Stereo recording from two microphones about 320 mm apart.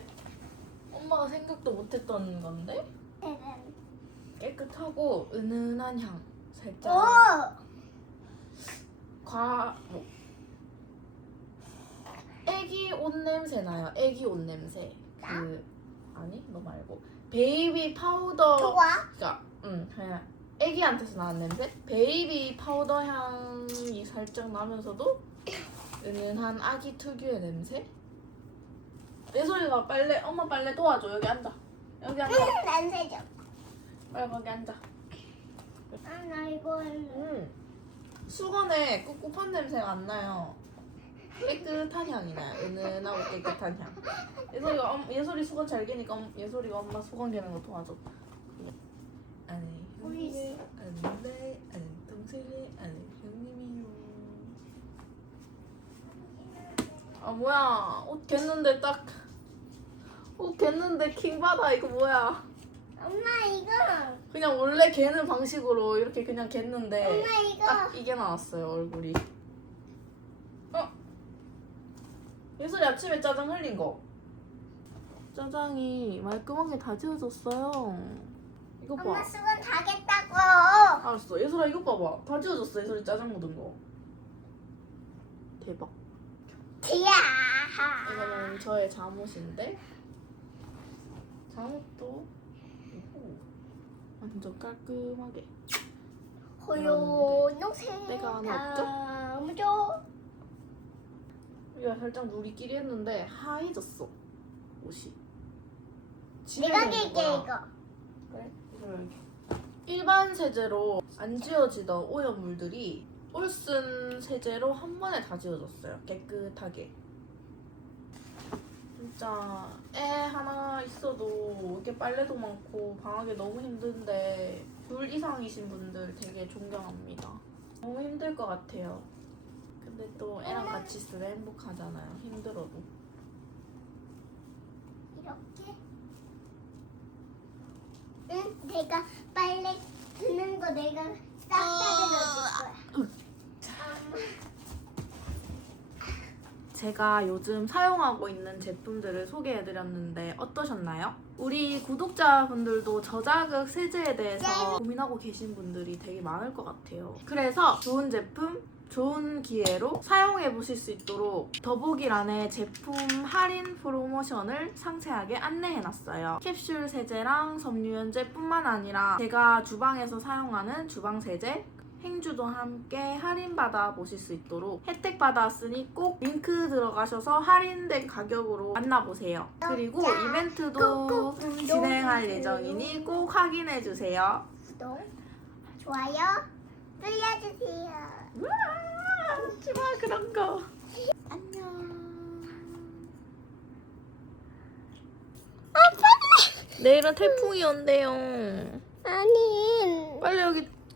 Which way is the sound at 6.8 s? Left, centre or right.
Centre.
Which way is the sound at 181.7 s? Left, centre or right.
Centre.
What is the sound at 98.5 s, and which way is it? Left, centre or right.
Child singing, centre.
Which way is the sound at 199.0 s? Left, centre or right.
Centre.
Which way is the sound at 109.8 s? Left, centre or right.
Centre.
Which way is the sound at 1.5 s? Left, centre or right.
Right.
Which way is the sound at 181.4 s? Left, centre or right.
Centre.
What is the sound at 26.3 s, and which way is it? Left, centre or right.
A woman's voice, centre.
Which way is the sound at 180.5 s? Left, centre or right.
Centre.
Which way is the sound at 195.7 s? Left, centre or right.
Centre.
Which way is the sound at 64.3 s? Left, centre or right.
Centre.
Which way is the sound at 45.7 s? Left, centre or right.
Centre.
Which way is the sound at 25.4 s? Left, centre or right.
Centre.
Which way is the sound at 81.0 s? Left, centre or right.
Centre.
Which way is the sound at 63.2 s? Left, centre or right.
Right.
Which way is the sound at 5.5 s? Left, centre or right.
Centre.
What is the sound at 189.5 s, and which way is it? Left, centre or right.
Speech, centre.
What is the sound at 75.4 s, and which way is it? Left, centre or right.
Speech, centre.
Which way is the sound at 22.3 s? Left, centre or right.
Centre.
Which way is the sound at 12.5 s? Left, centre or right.
Centre.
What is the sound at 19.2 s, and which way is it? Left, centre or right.
A woman's voice, centre.